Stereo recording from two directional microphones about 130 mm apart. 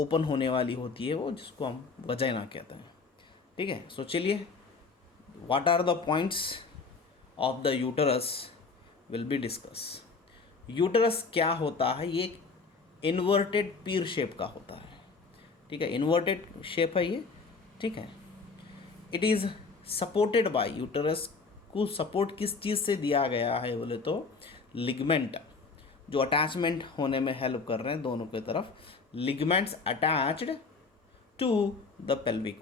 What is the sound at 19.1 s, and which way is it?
Speech, 45° left (ahead or behind).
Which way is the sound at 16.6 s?
40° left (ahead or behind).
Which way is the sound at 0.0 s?
40° left (ahead or behind).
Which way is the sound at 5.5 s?
40° left (ahead or behind).